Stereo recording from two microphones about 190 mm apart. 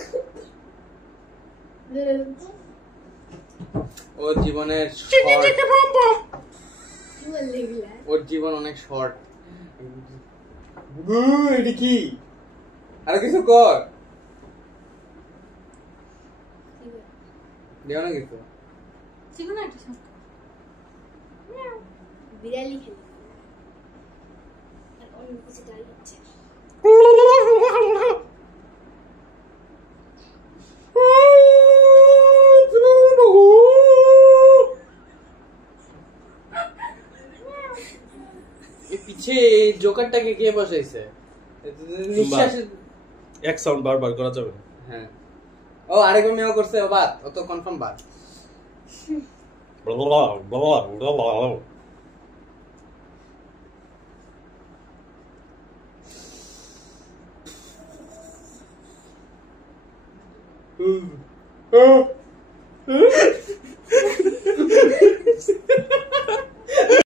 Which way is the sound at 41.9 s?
10° right (ahead or behind).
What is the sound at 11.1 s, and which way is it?
A man's voice, 15° right (ahead or behind).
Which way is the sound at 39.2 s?
20° right (ahead or behind).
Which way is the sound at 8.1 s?
20° right (ahead or behind).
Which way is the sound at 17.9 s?
20° right (ahead or behind).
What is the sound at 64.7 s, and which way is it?
Chuckle, 15° left (ahead or behind).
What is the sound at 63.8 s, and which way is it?
Speech, 15° left (ahead or behind).